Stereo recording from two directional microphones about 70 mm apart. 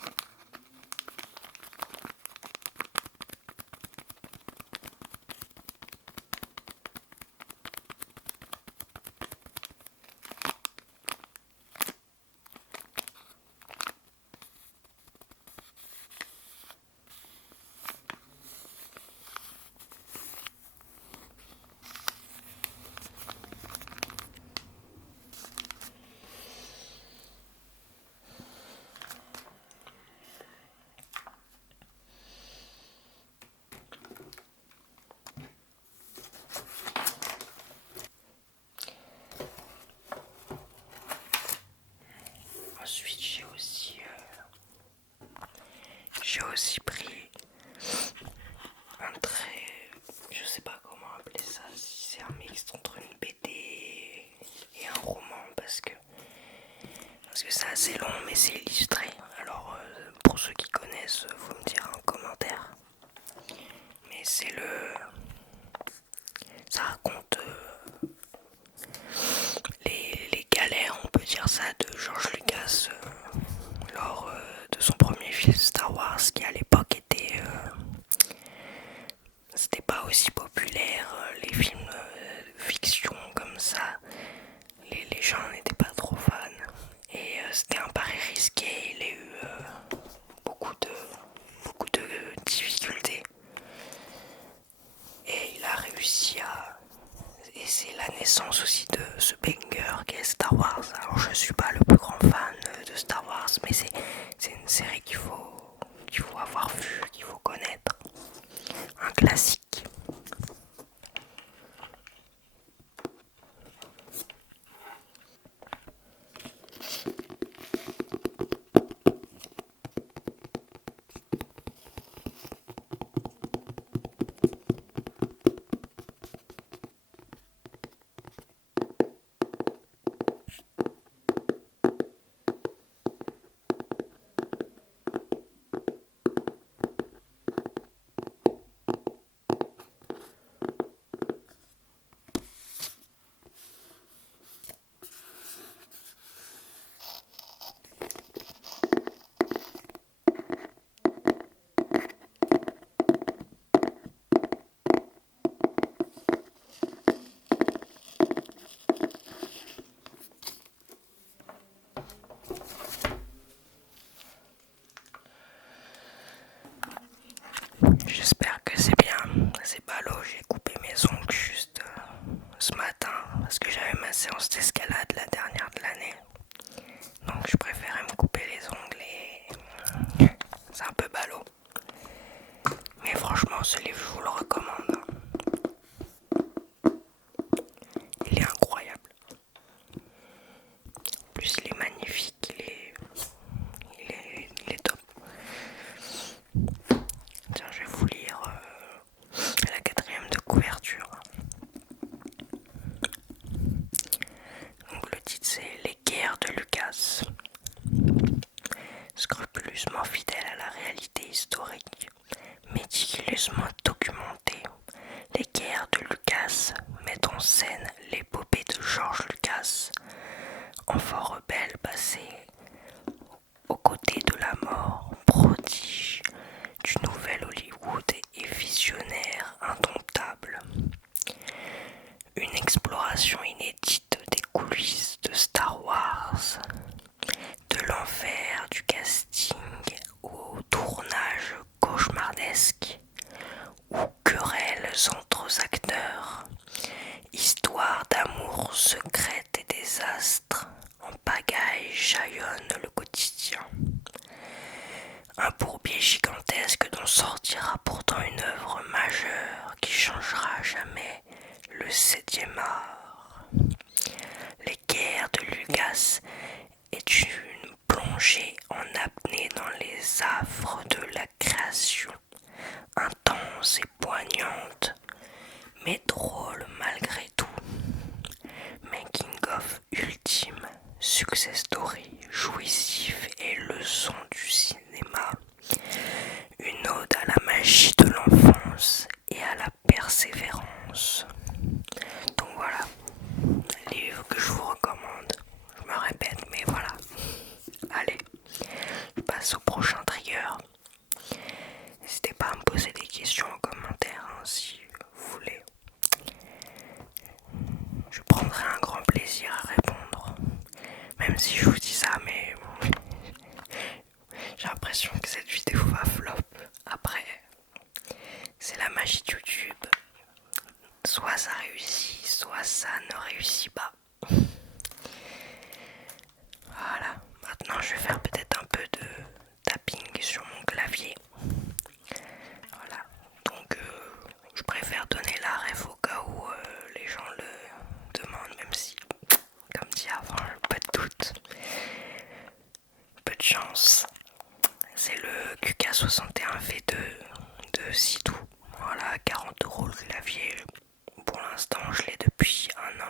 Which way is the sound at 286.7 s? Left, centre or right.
Centre.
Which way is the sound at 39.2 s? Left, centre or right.
Left.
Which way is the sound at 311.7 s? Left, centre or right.
Centre.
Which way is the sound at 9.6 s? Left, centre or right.
Centre.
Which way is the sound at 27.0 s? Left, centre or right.
Centre.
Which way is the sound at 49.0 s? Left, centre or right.
Centre.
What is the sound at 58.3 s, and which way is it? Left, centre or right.
Whispering, right.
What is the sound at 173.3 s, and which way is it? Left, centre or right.
Whispering, left.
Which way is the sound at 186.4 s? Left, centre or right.
Centre.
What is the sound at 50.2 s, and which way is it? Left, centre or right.
Whispering, left.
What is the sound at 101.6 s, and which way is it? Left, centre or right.
Whispering, left.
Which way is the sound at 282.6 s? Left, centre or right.
Centre.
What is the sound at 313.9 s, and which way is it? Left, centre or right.
Whispering, centre.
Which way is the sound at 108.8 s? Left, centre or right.
Centre.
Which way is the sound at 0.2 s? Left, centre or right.
Right.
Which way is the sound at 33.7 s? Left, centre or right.
Left.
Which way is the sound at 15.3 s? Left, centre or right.
Left.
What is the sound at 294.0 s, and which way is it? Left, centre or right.
Whispering, centre.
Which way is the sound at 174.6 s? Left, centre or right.
Right.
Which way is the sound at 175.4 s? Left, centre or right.
Centre.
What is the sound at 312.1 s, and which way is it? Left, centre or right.
Whispering, centre.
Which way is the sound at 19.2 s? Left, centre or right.
Centre.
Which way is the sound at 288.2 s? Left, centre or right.
Left.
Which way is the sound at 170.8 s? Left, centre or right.
Left.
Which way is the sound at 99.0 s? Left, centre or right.
Right.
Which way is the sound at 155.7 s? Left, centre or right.
Centre.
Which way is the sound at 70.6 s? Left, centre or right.
Centre.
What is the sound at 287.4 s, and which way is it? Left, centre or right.
Whispering, left.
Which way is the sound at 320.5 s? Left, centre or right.
Right.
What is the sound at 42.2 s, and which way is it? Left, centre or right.
Whispering, left.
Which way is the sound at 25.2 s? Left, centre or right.
Right.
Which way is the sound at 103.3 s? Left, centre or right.
Left.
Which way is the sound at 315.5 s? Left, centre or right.
Centre.